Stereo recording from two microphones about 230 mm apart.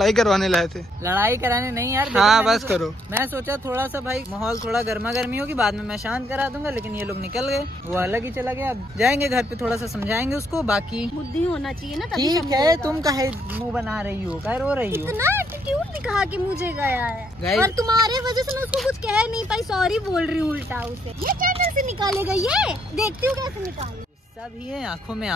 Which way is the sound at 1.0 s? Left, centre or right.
Centre.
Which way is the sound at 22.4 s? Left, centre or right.
Centre.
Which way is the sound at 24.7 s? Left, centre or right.
Centre.